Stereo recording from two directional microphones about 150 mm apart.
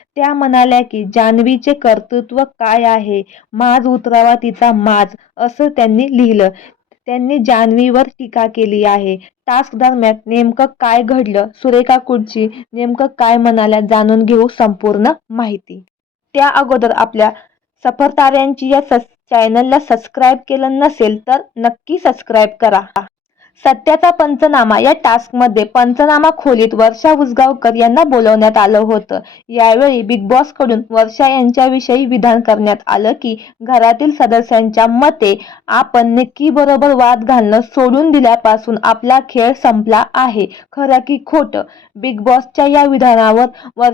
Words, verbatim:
त्या म्हणाल्या की जान्हवीचे कर्तृत्व काय आहे, माज उतरावा तिचा माज, असं त्यांनी लिहिलं. त्यांनी जान्हवीवर टीका केली आहे. टास्क दरम्यान नेमकं काय घडलं, सुरेखा कुडची नेमकं काय म्हणाल्या, जाणून घेऊ संपूर्ण माहिती. त्या अगोदर आपल्या सफरताऱ्यांची या चॅनलला सबस्क्राईब केलं नसेल तर नक्की सबस्क्राईब करा. सत्याचा पंचनामा या टास्कमध्ये पंचनामा खोलीत वर्षा उसगावकर यांना बोलवण्यात आलं होतं. यावेळी बिग बॉस कडून वर्षा यांच्याविषयी विधान करण्यात आलं की घरातील सदस्यांच्या मते आपण निक्की बरोबर वाद घालणं सोडून दिल्यापासून आपला खेळ संपला आहे. खरं की खोटं? बिग बॉसच्या या विधानावर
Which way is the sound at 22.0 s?
20° left (ahead or behind).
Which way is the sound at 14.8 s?
20° left (ahead or behind).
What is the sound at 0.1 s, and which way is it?
Speech, 50° left (ahead or behind).